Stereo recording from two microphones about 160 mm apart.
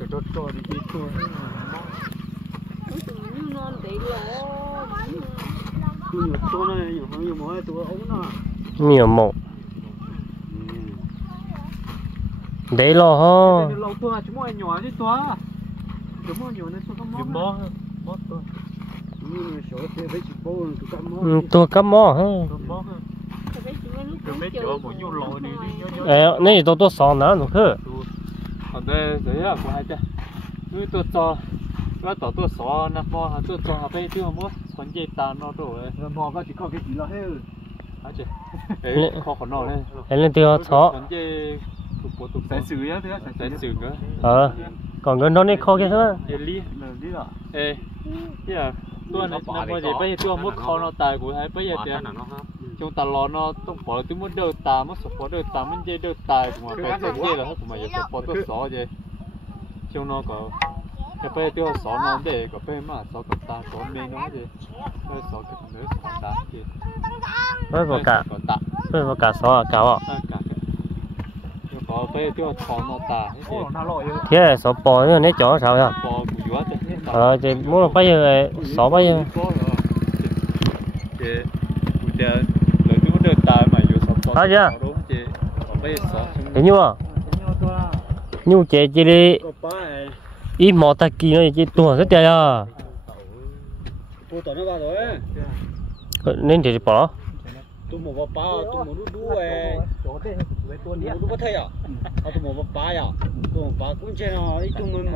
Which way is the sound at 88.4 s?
20° right (ahead or behind).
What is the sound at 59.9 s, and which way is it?
Speech, 25° left (ahead or behind).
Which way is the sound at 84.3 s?
20° right (ahead or behind).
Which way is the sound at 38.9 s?
25° left (ahead or behind).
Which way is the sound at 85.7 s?
45° right (ahead or behind).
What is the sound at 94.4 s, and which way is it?
Speech, 85° left.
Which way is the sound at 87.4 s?
55° right (ahead or behind).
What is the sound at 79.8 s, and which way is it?
Vehicle, 75° left (ahead or behind).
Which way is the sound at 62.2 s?
30° left (ahead or behind).